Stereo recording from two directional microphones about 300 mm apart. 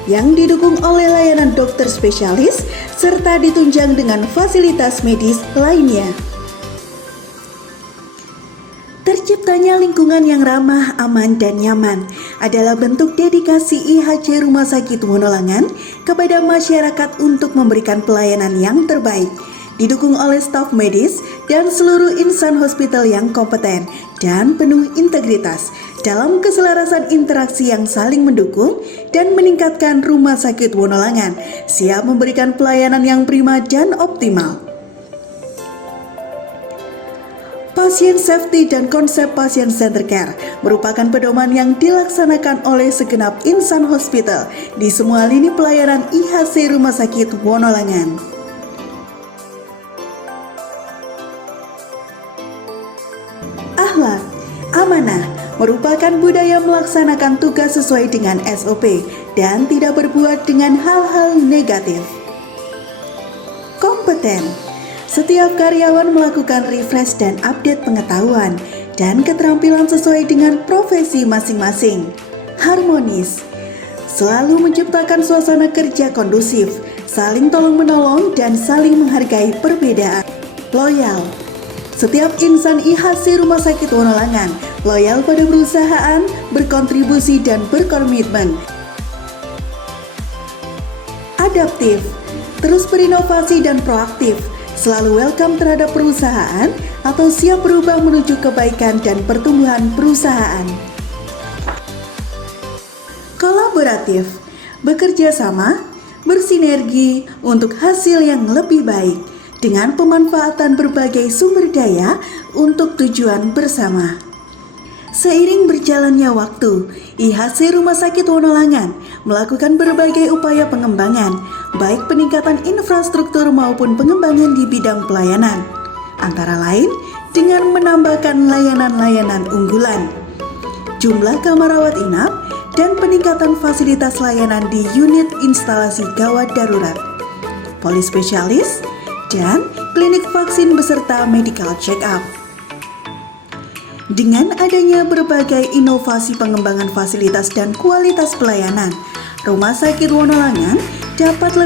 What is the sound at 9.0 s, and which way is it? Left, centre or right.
Speech, left.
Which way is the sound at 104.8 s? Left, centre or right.
Left.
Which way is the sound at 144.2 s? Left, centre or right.
Left.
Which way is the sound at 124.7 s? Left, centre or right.
Left.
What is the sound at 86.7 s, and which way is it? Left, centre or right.
A woman's voice, left.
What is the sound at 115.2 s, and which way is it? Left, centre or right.
A woman's voice, left.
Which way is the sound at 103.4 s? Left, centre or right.
Left.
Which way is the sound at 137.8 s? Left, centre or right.
Left.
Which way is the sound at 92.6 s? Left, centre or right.
Left.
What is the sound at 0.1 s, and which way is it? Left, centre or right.
Speech, left.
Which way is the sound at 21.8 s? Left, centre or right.
Left.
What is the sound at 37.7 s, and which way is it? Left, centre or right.
A woman's voice, left.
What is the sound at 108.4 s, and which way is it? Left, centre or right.
A woman's voice, left.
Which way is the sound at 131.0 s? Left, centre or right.
Left.